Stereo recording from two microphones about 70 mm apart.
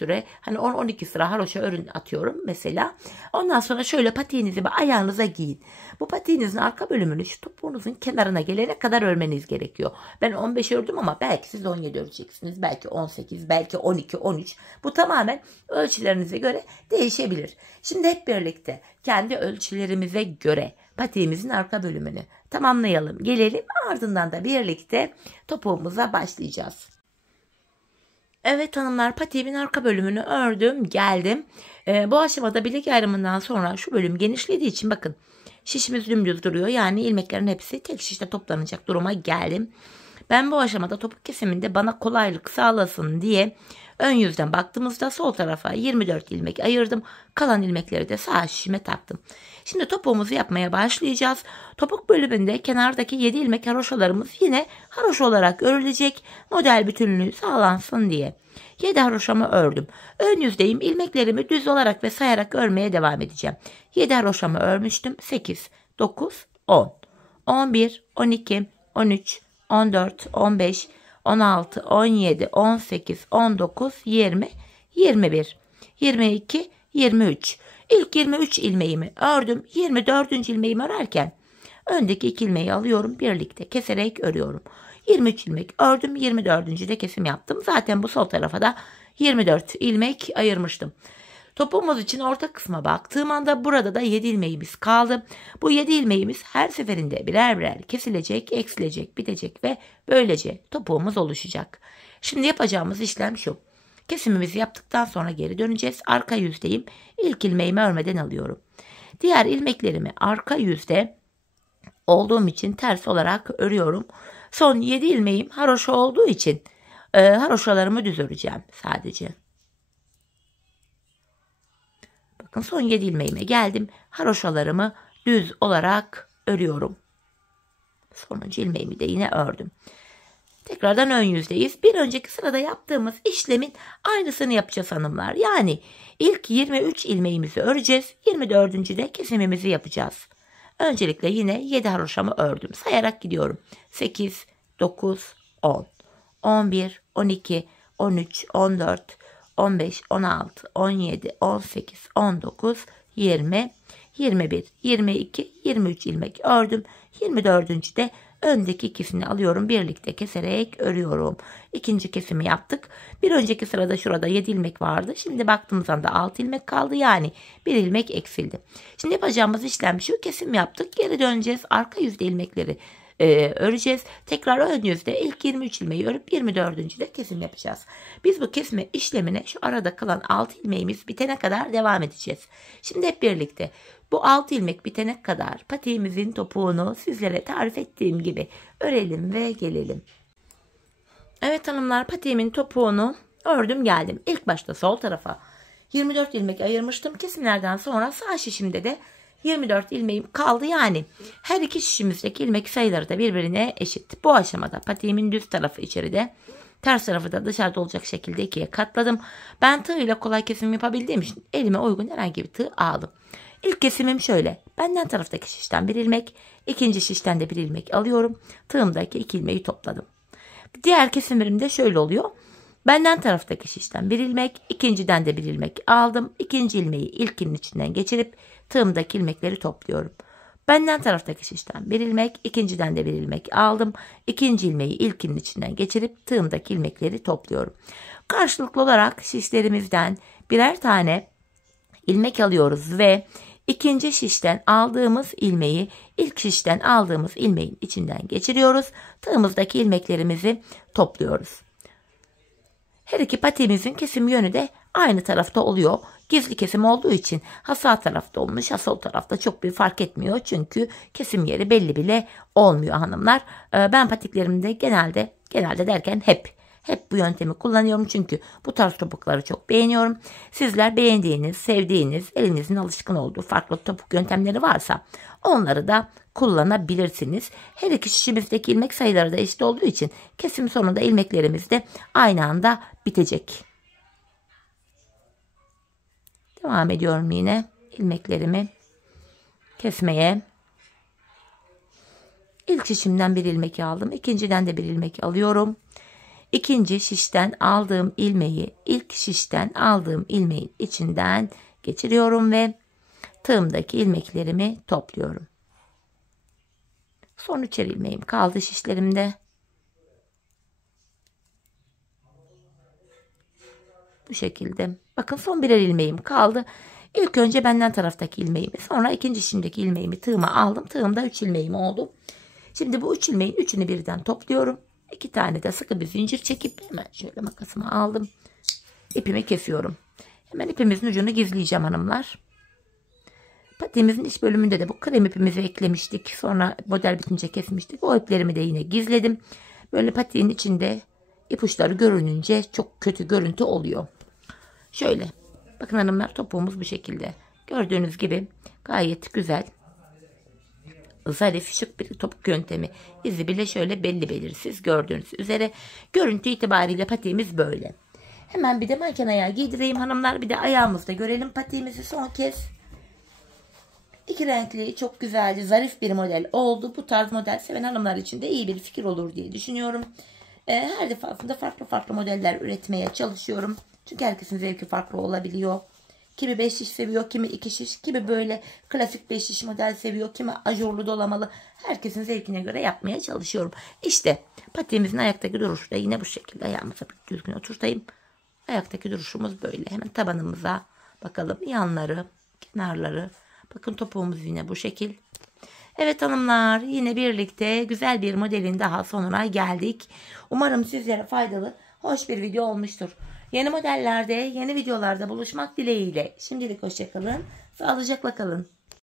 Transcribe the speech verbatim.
süre. Hani on on iki sıra haroşa örün atıyorum mesela. Ondan sonra şöyle patiğinizi ayağınıza giyin. Bu patiğinizin arka bölümünü şu topuğunuzun kenarına gelene kadar örmeniz gerekiyor. Ben on beş ördüm ama belki siz on yedi öreceksiniz. Belki on sekiz, belki on iki, on üç. Bu tamamen ölçülerinize göre değişebilir. Şimdi hep birlikte kendi ölçülerimize göre patiğimizin arka bölümünü tamamlayalım. Gelelim, ardından da birlikte topuğumuza başlayacağız. Evet hanımlar, patiğimin arka bölümünü ördüm, geldim. Ee, bu aşamada bilek ayrımından sonra şu bölüm genişlediği için bakın şişimiz dümdüz duruyor. Yani ilmeklerin hepsi tek şişte toplanacak duruma geldim. Ben bu aşamada topuk kesiminde bana kolaylık sağlasın diye ön yüzden baktığımızda sol tarafa yirmi dört ilmek ayırdım. Kalan ilmekleri de sağ şişime taktım. Şimdi topuğumuzu yapmaya başlayacağız. Topuk bölümünde kenardaki yedi ilmek haroşalarımız yine haroşa olarak örülecek. Model bütünlüğü sağlansın diye. yedi haroşamı ördüm. Ön yüzdeyim. İlmeklerimi düz olarak ve sayarak örmeye devam edeceğim. yedi haroşamı örmüştüm. sekiz, dokuz, on, on bir, on iki, on üç, on dört, on beş, on altı, on yedi, on sekiz, on dokuz, yirmi, yirmi bir, yirmi iki, yirmi üç. İlk yirmi üç ilmeğimi ördüm. yirmi dördüncü ilmeğimi örerken öndeki iki ilmeği alıyorum. Birlikte keserek örüyorum. yirmi üç ilmek ördüm. yirmi dördüncü de kesim yaptım. Zaten bu sol tarafa da yirmi dört ilmek ayırmıştım. Topuğumuz için orta kısma baktığım anda burada da yedi ilmeğimiz kaldı. Bu yedi ilmeğimiz her seferinde birer birer kesilecek, eksilecek, bitecek ve böylece topuğumuz oluşacak. Şimdi yapacağımız işlem şu. Kesimimizi yaptıktan sonra geri döneceğiz. Arka yüzdeyim. İlk ilmeğimi örmeden alıyorum. Diğer ilmeklerimi arka yüzde olduğum için ters olarak örüyorum. Son yedi ilmeğim haroşa olduğu için e, haroşalarımı düz öreceğim sadece. Bakın son yedi ilmeğime geldim. Haroşalarımı düz olarak örüyorum. Sonuncu ilmeğimi de yine ördüm. Tekrardan ön yüzdeyiz. Bir önceki sırada yaptığımız işlemin aynısını yapacağız hanımlar. Yani ilk yirmi üç ilmeğimizi öreceğiz. yirmi dördüncü de kesimimizi yapacağız. Öncelikle yine yedi haroşamı ördüm. Sayarak gidiyorum. sekiz, dokuz, on, on bir, on iki, on üç, on dört, on beş, on altı, on yedi, on sekiz, on dokuz, yirmi, yirmi bir, yirmi iki, yirmi üç ilmek ördüm. yirmi dördüncü de öndeki ikisini alıyorum. Birlikte keserek örüyorum. İkinci kesimi yaptık. Bir önceki sırada şurada yedi ilmek vardı. Şimdi baktığımız anda altı ilmek kaldı. Yani bir ilmek eksildi. Şimdi yapacağımız işlem şu. Kesim yaptık. Geri döneceğiz. Arka yüzde ilmekleri e, öreceğiz. Tekrar ön yüzde ilk yirmi üç ilmeği örüp yirmi dördüncü de kesim yapacağız. Biz bu kesme işlemine şu arada kalan altı ilmeğimiz bitene kadar devam edeceğiz. Şimdi hep birlikte bu altı ilmek bitene kadar patiğimizin topuğunu sizlere tarif ettiğim gibi örelim ve gelelim. Evet hanımlar, patiğimin topuğunu ördüm geldim. İlk başta sol tarafa yirmi dört ilmek ayırmıştım. Kesimlerden sonra sağ şişimde de yirmi dört ilmeğim kaldı. Yani her iki şişimizdeki ilmek sayıları da birbirine eşit. Bu aşamada patiğimin düz tarafı içeride, ters tarafı da dışarıda olacak şekilde ikiye katladım. Ben tığ ile kolay kesim yapabildiğim için elime uygun herhangi bir tığ aldım. İlk kesimim şöyle. Benden taraftaki şişten bir ilmek, ikinci şişten de bir ilmek alıyorum. Tığımdaki iki ilmeği topladım. Diğer kesimlerimde şöyle oluyor. Benden taraftaki şişten bir ilmek, ikinciden de bir ilmek aldım. İkinci ilmeği ilkinin içinden geçirip tığımdaki ilmekleri topluyorum. Benden taraftaki şişten bir ilmek, ikinciden de bir ilmek aldım. İkinci ilmeği ilkinin içinden geçirip tığımdaki ilmekleri topluyorum. Karşılıklı olarak şişlerimizden birer tane ilmek alıyoruz ve ikinci şişten aldığımız ilmeği ilk şişten aldığımız ilmeğin içinden geçiriyoruz. Tığımızdaki ilmeklerimizi topluyoruz. Her iki patiğimizin kesim yönü de aynı tarafta oluyor. Gizli kesim olduğu için ha sağ tarafta olmuş ha sol tarafta çok bir fark etmiyor. Çünkü kesim yeri belli bile olmuyor hanımlar. Ben patiklerimde genelde genelde derken hep hep bu yöntemi kullanıyorum. Çünkü bu tarz topukları çok beğeniyorum. Sizler beğendiğiniz, sevdiğiniz, elinizin alışkın olduğu farklı topuk yöntemleri varsa onları da kullanabilirsiniz. Her iki şişimizdeki ilmek sayıları da eşit olduğu için kesim sonunda ilmeklerimiz de aynı anda bitecek. Devam ediyorum yine ilmeklerimi kesmeye. İlk şişimden bir ilmek aldım. İkinciden de bir ilmek alıyorum. İkinci şişten aldığım ilmeği ilk şişten aldığım ilmeğin içinden geçiriyorum ve tığımdaki ilmeklerimi topluyorum. Son üçer ilmeğim kaldı şişlerimde. Bu şekilde. Bakın son birer ilmeğim kaldı. İlk önce benden taraftaki ilmeğimi, sonra ikinci şişimdeki ilmeğimi tığıma aldım. Tığımda üç ilmeğim oldu. Şimdi bu üç ilmeğin üçünü birden topluyorum. İki tane de sıkı bir zincir çekip hemen şöyle makasımı aldım. İpimi kesiyorum. Hemen ipimizin ucunu gizleyeceğim hanımlar. Patiğimizin iç bölümünde de bu krem ipimizi eklemiştik. Sonra model bitince kesmiştik. O iplerimi de yine gizledim. Böyle patiğin içinde ipuçları görününce çok kötü görüntü oluyor. Şöyle. Bakın hanımlar, topuğumuz bu şekilde. Gördüğünüz gibi gayet güzel, zarif, şık bir topuk yöntemi. İzi bile şöyle belli belirsiz gördüğünüz üzere. Görüntü itibariyle patiğimiz böyle. Hemen bir de manken ayağı giydireyim hanımlar. Bir de ayağımızda görelim patiğimizi son kez. İki renkli çok güzel, zarif bir model oldu. Bu tarz model seven hanımlar için de iyi bir fikir olur diye düşünüyorum. Her defasında farklı farklı modeller üretmeye çalışıyorum. Çünkü herkesin zevki farklı olabiliyor. Kimi beş şiş seviyor, kimi iki şiş, kimi böyle klasik beş şiş model seviyor, kimi ajurlu dolamalı. Herkesin zevkine göre yapmaya çalışıyorum. İşte patiğimizin ayaktaki duruşu da yine bu şekilde. Ayağımıza bir düzgün oturtayım. Ayaktaki duruşumuz böyle. Hemen tabanımıza bakalım. Yanları, kenarları. Bakın topuğumuz yine bu şekil. Evet hanımlar, yine birlikte güzel bir modelin daha sonuna geldik. Umarım sizlere faydalı, hoş bir video olmuştur. Yeni modellerde, yeni videolarda buluşmak dileğiyle. Şimdilik hoşça kalın. Sağlıcakla kalın.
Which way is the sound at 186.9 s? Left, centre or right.
Right.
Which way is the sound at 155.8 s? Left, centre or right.
Left.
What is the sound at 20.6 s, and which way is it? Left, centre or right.
A woman's voice, right.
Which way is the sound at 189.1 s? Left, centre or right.
Right.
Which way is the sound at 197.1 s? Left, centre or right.
Right.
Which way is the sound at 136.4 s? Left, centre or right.
Centre.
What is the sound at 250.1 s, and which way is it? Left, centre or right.
A woman's voice, left.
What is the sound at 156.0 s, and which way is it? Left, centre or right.
A woman's voice, left.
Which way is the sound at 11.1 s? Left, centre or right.
Right.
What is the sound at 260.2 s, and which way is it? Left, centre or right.
Speech, left.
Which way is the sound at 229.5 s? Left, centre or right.
Left.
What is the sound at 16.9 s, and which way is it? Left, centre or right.
A woman's voice, right.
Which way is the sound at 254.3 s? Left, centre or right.
Left.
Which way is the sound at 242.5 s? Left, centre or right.
Left.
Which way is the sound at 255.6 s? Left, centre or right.
Left.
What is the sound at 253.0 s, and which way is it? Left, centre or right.
A woman's voice, left.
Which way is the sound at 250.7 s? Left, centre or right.
Left.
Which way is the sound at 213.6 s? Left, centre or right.
Left.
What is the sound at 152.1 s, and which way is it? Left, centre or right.
Speech, left.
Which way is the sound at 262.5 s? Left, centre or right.
Left.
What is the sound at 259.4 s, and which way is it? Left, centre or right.
Speech, left.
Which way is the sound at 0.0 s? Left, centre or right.
Centre.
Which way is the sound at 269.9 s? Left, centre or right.
Left.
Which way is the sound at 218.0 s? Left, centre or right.
Left.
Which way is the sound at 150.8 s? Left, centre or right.
Left.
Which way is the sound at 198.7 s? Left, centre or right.
Right.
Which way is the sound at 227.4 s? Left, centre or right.
Left.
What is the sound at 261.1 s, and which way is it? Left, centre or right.
A woman's voice, left.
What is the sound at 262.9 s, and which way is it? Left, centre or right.
A woman's voice, left.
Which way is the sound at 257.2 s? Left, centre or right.
Left.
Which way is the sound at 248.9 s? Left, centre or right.
Left.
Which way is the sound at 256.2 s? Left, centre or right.
Left.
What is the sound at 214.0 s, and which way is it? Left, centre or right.
Speech, left.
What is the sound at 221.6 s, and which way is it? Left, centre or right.
Speech, left.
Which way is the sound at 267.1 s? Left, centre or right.
Left.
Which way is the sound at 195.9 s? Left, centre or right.
Right.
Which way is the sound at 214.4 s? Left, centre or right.
Left.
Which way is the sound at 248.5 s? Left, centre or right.
Left.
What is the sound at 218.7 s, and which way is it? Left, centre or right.
A woman's voice, left.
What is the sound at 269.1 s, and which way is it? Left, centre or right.
A woman's voice, left.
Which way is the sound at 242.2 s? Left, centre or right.
Left.